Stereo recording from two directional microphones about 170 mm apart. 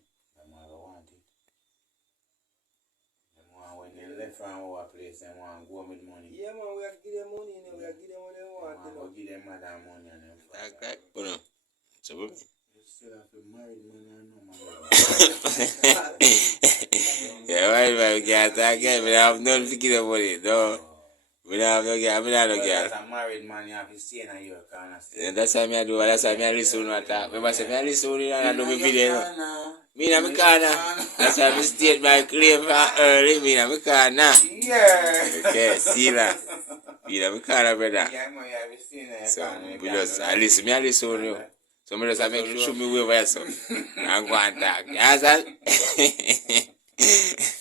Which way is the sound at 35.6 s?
15° left (ahead or behind).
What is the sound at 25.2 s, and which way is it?
A man's voice, 30° left (ahead or behind).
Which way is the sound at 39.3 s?
20° left (ahead or behind).